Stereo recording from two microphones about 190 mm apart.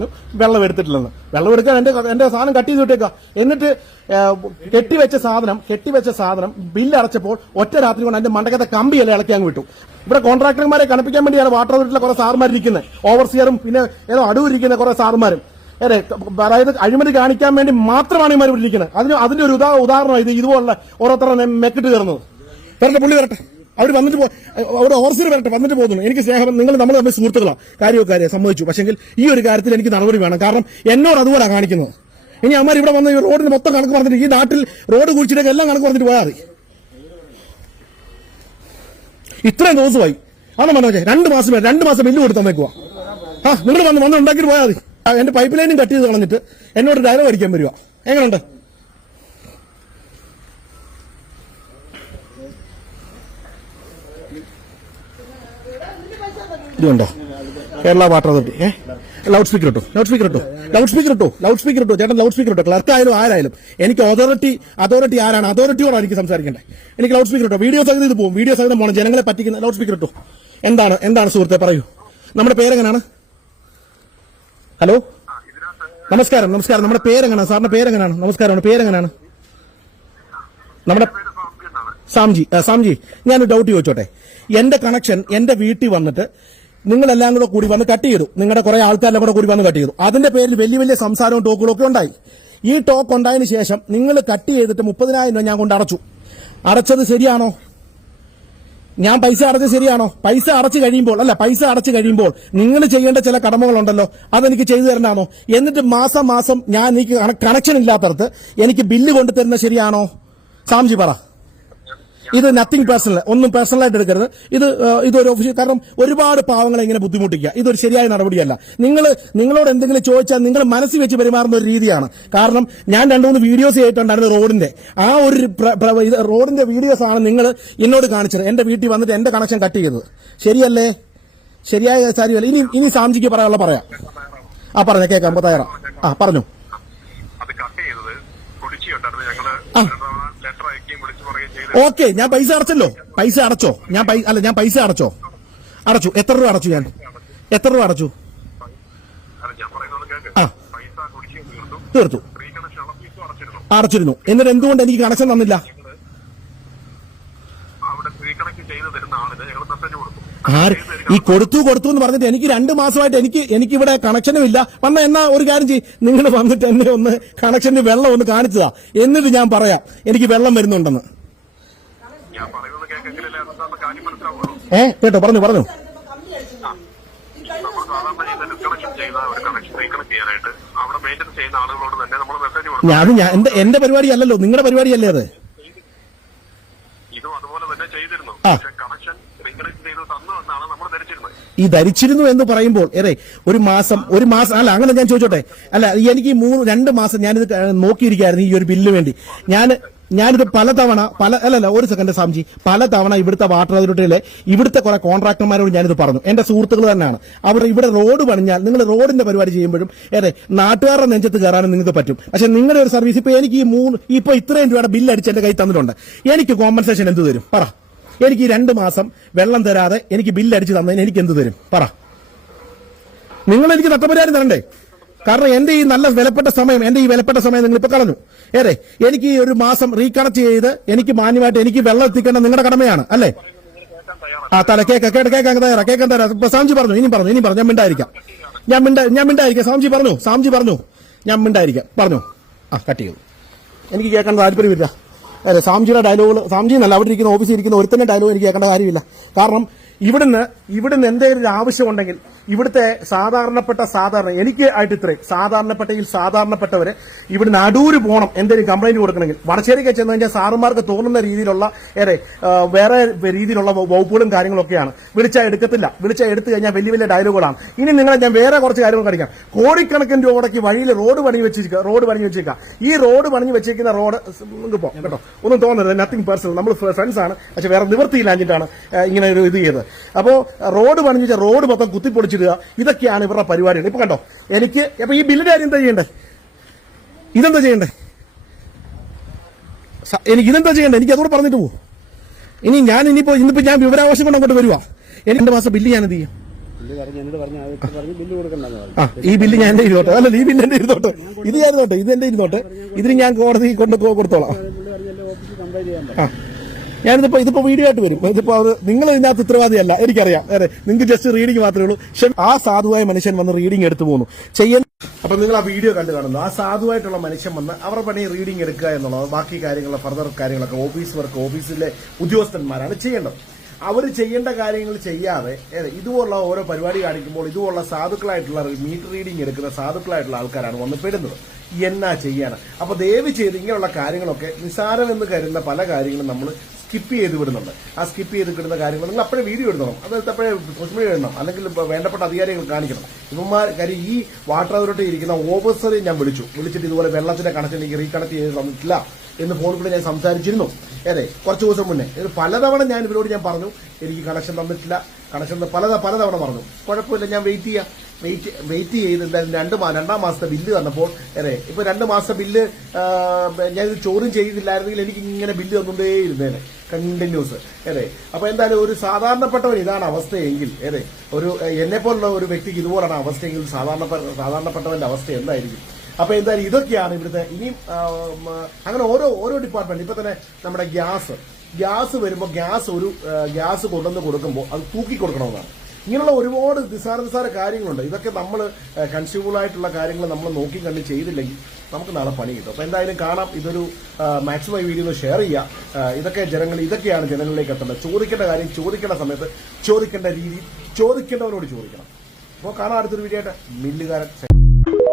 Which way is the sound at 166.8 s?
35° right (ahead or behind).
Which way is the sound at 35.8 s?
50° right (ahead or behind).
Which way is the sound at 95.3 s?
30° right (ahead or behind).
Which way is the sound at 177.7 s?
20° left (ahead or behind).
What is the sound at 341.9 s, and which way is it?
Speech, 15° right (ahead or behind).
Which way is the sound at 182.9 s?
40° right (ahead or behind).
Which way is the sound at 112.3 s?
25° right (ahead or behind).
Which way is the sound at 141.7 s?
35° right (ahead or behind).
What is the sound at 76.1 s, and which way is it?
A man's voice, 40° right (ahead or behind).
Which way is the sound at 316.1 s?
15° right (ahead or behind).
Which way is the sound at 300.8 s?
25° right (ahead or behind).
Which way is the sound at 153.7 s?
35° right (ahead or behind).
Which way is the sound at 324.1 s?
10° right (ahead or behind).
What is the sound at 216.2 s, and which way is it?
Speech, 45° right (ahead or behind).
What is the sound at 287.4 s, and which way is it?
A man's voice, 85° right.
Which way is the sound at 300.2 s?
Centre (ahead or behind).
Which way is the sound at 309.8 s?
30° right (ahead or behind).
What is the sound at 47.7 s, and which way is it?
Speech, 50° right (ahead or behind).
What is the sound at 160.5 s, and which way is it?
A man's voice, 40° right (ahead or behind).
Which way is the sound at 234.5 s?
50° right (ahead or behind).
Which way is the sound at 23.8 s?
45° right (ahead or behind).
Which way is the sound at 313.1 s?
50° right (ahead or behind).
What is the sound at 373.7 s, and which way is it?
Speech, 15° right (ahead or behind).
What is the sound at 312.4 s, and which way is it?
Speech, 25° right (ahead or behind).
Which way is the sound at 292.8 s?
50° right (ahead or behind).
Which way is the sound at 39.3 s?
45° right (ahead or behind).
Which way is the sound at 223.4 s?
60° right (ahead or behind).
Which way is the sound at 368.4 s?
15° right (ahead or behind).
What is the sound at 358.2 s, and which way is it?
Speech, 15° right (ahead or behind).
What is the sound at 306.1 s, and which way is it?
A man's voice, 35° right (ahead or behind).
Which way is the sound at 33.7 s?
65° right (ahead or behind).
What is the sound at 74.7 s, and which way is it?
Speech, 35° right (ahead or behind).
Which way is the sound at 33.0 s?
50° right (ahead or behind).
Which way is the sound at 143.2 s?
50° right (ahead or behind).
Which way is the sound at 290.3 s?
50° right (ahead or behind).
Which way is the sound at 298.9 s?
75° right (ahead or behind).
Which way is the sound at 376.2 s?
15° right (ahead or behind).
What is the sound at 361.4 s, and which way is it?
Speech, 15° right (ahead or behind).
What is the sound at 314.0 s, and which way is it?
Speech, 25° right (ahead or behind).